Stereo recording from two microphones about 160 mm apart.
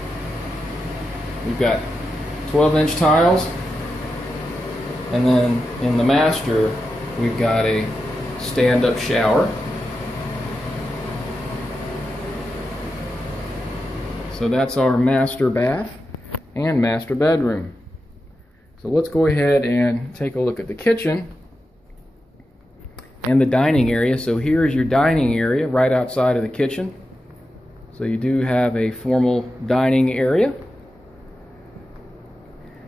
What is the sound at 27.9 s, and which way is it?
Speech, 5° left (ahead or behind).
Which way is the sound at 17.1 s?
20° left (ahead or behind).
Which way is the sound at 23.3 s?
5° left (ahead or behind).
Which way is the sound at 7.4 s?
Centre (ahead or behind).